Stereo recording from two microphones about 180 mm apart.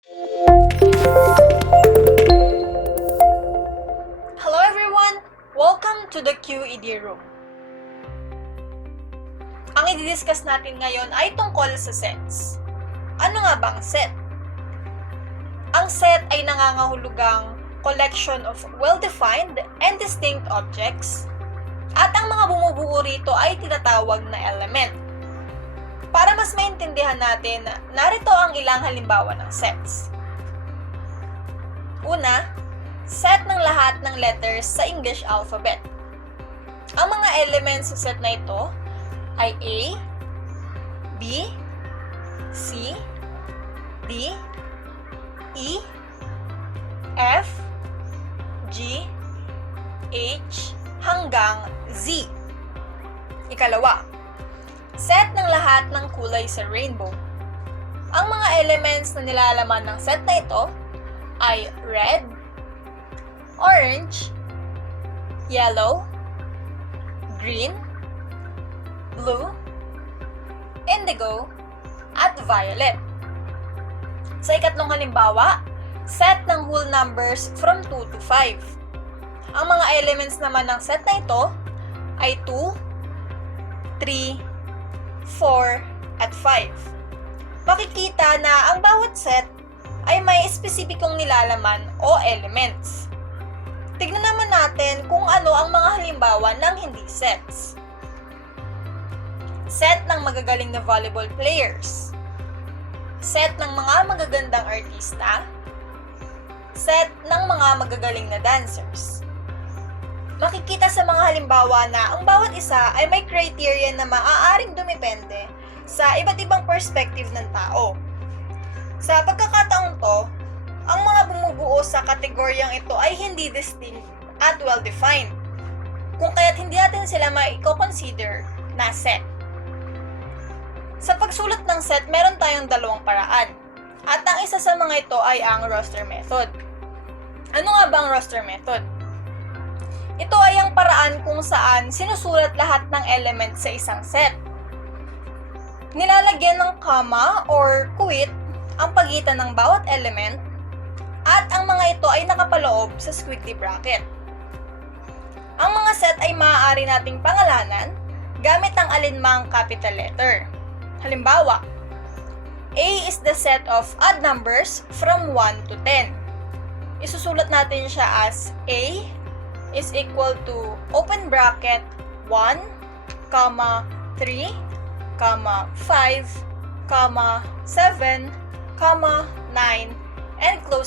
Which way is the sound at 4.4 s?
35° right (ahead or behind).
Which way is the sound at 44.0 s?
35° right (ahead or behind).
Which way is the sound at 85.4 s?
35° right (ahead or behind).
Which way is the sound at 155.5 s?
35° right (ahead or behind).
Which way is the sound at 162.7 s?
35° right (ahead or behind).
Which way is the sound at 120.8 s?
45° right (ahead or behind).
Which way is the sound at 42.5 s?
35° right (ahead or behind).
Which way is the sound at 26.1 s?
35° right (ahead or behind).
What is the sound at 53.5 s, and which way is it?
A woman's voice, 35° right (ahead or behind).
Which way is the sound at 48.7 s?
35° right (ahead or behind).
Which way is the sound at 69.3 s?
30° right (ahead or behind).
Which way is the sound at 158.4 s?
35° right (ahead or behind).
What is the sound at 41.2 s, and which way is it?
A woman's voice, 40° right (ahead or behind).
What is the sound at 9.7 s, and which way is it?
A woman's voice, 30° right (ahead or behind).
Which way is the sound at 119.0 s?
45° right (ahead or behind).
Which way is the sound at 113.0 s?
40° right (ahead or behind).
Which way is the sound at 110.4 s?
40° right (ahead or behind).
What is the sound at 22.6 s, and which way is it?
Speech, 30° right (ahead or behind).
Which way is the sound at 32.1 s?
35° right (ahead or behind).